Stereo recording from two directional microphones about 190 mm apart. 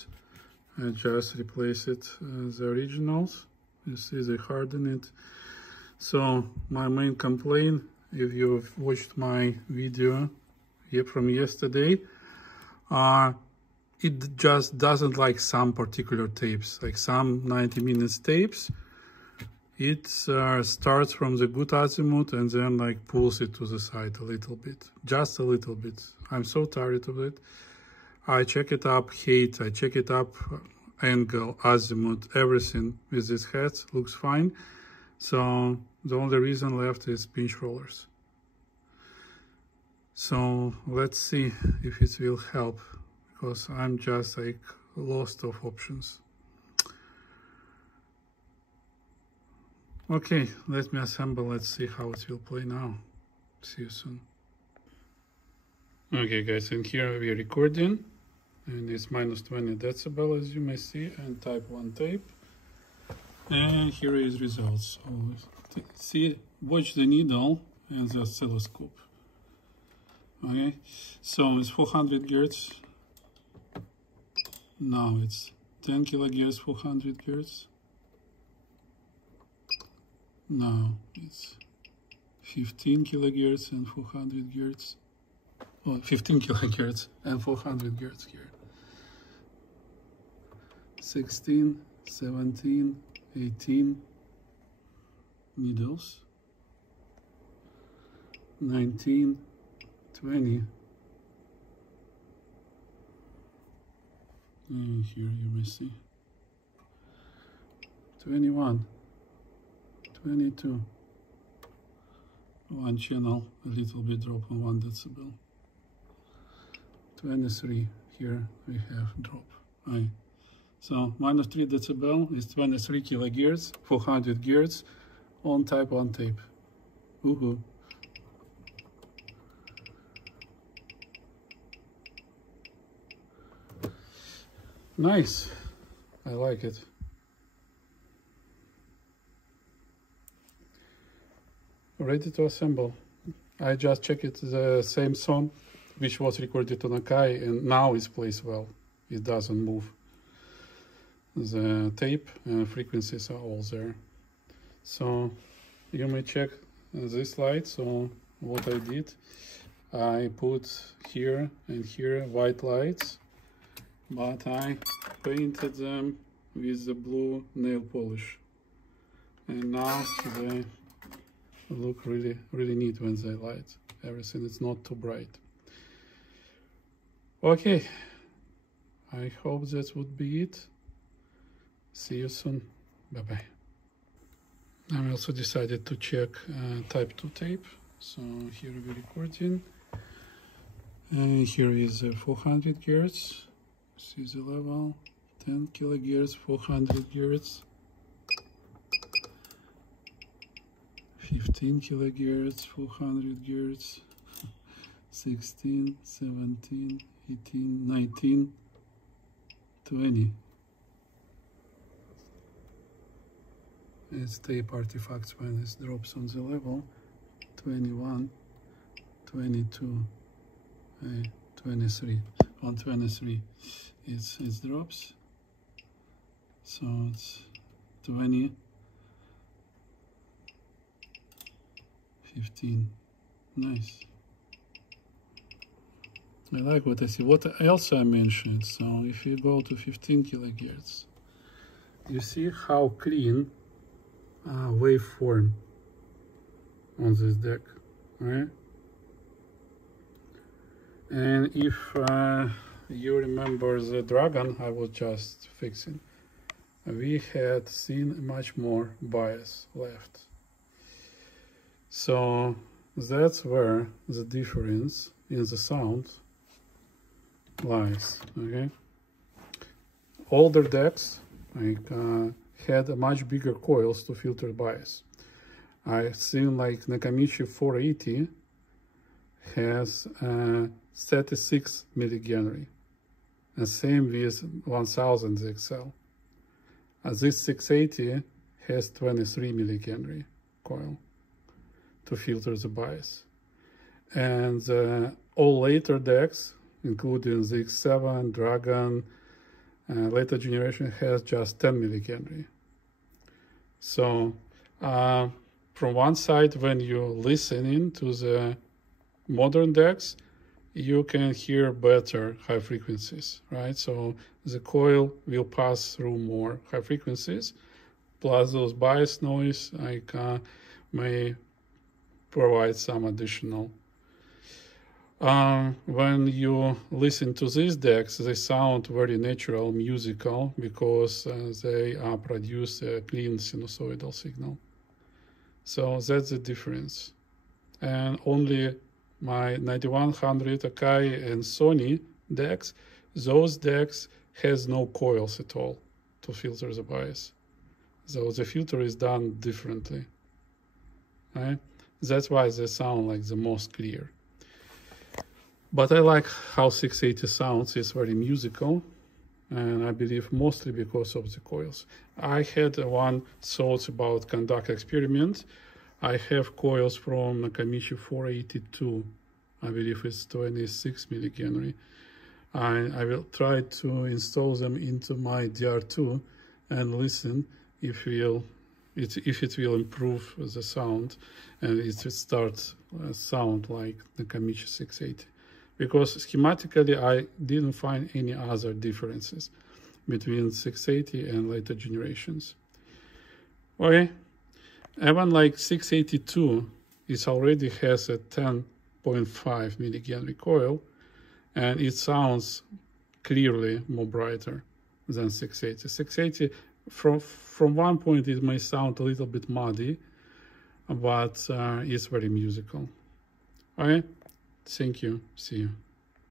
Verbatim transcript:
I just replace it uh, the originals. You see they harden it. So my main complaint, if you've watched my video here from yesterday, uh, it just doesn't like some particular tapes, like some ninety minutes tapes. It uh, starts from the good azimuth and then like pulls it to the side a little bit, just a little bit. I'm so tired of it. I check it up height, I check it up angle, azimuth, everything with this head looks fine. So the only reason left is pinch rollers. So let's see if it will help, because I'm just like lost of options. Okay, let me assemble. Let's see how it will play now. See you soon. Okay guys, and here we are recording, and it's minus twenty decibel as you may see, and type one tape. And here is results. So, see, watch the needle and the oscilloscope. Okay, so it's four hundred hertz. Now it's ten kilohertz, four hundred hertz. Now it's fifteen kilohertz and four hundred hertz. Oh, fifteen kilohertz and four hundred hertz here. sixteen, seventeen, eighteen needles. nineteen, twenty. And here you may see. twenty-one. twenty-two, one channel, a little bit drop on one decibel. twenty-three, here we have drop. Right. So minus three decibel is twenty-three kilohertz, four hundred hertz on type one tape. Woohoo! Nice, I like it. Ready to assemble. I just checked the same song which was recorded on Akai, and now it plays well. It doesn't move. The tape and frequencies are all there. So you may check this light. So what I did, I put here and here white lights, but I painted them with the blue nail polish, and now they look really really neat when they light everything. It's not too bright. Okay, I hope that would be it. See you soon. Bye bye. I also decided to check uh, type two tape. So here we're recording, and here is uh, four hundred hertz. See the level, ten kilohertz, four hundred hertz. fifteen kilohertz, four hundred hertz, sixteen, seventeen, eighteen, nineteen, twenty. It's tape artifacts when it drops on the level. twenty-one, twenty-two, uh, twenty-three. On twenty-three it's it drops, so it's twenty, fifteen. Nice. I like what I see. What else I mentioned? So if you go to fifteen kilohertz, you see how clean uh, waveform on this deck, right? And if uh, you remember the Dragon, I was just fixing, we had seen much more bias left. So that's where the difference in the sound lies, okay? Older decks like uh, had a much bigger coils to filter bias. I've seen like Nakamichi four eighty has uh, thirty-six millihenry, and same with one thousand Z X L. Uh, this six eighty has twenty-three millihenry coil to filter the bias. And uh, all later decks, including Z X seven, Dragon, uh, later generation, has just ten millihenry. So uh, from one side, when you're listening to the modern decks, you can hear better high frequencies, right? So the coil will pass through more high frequencies, plus those bias noise like uh, may provide some additional. Um, when you listen to these decks, they sound very natural, musical, because uh, they uh, produce a clean sinusoidal signal. So that's the difference. And only my ninety-one hundred Akai and Sony decks, those decks has no coils at all to filter the bias. So the filter is done differently, right? That's why they sound like the most clear. But I like how six eighty sounds. It's very musical, and I believe mostly because of the coils. I had one thought about conduct experiment. I have coils from Nakamichi four eighty-two. I believe it's twenty-six millihenry. I, I will try to install them into my D R two and listen if we'll, it, if it will improve the sound and it will start uh, sound like Nakamichi six eighty. Because schematically I didn't find any other differences between six eighty and later generations. Okay, even like six eighty-two, it already has a ten point five millihenry coil, and it sounds clearly more brighter than six eighty. six eighty, from, from one point it may sound a little bit muddy, but uh, it's very musical. Okay, thank you, see you.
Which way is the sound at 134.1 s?
20° left (ahead or behind).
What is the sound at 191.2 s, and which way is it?
Speech, 40° left (ahead or behind).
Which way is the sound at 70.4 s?
45° left (ahead or behind).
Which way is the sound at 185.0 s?
Centre (ahead or behind).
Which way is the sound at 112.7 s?
35° left (ahead or behind).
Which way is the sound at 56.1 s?
5° left (ahead or behind).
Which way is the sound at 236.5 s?
45° left (ahead or behind).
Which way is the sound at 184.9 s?
Centre (ahead or behind).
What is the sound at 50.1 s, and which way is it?
Speech, 10° left (ahead or behind).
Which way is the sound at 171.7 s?
5° left (ahead or behind).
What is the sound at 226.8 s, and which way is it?
Speech, 35° left (ahead or behind).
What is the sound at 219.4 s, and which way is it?
Speech, 5° left (ahead or behind).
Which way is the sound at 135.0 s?
20° left (ahead or behind).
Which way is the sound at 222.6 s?
35° left (ahead or behind).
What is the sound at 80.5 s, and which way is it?
Speech, 45° left (ahead or behind).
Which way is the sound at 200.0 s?
5° left (ahead or behind).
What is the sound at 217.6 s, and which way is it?
Speech, 10° left (ahead or behind).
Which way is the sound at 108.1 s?
15° left (ahead or behind).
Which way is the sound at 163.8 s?
5° left (ahead or behind).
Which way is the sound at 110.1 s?
15° left (ahead or behind).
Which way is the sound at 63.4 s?
35° left (ahead or behind).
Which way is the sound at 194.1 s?
45° left (ahead or behind).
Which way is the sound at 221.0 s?
5° left (ahead or behind).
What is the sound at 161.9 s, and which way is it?
Speech, 5° left (ahead or behind).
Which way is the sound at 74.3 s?
45° left (ahead or behind).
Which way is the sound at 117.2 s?
15° left (ahead or behind).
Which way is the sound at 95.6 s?
35° left (ahead or behind).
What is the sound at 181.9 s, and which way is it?
Speech, 5° left (ahead or behind).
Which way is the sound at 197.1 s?
30° left (ahead or behind).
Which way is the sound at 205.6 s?
45° left (ahead or behind).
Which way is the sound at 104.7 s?
35° left (ahead or behind).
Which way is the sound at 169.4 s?
5° left (ahead or behind).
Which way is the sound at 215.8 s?
15° left (ahead or behind).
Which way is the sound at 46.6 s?
15° left (ahead or behind).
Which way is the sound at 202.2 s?
40° left (ahead or behind).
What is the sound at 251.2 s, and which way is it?
Speech, 10° left (ahead or behind).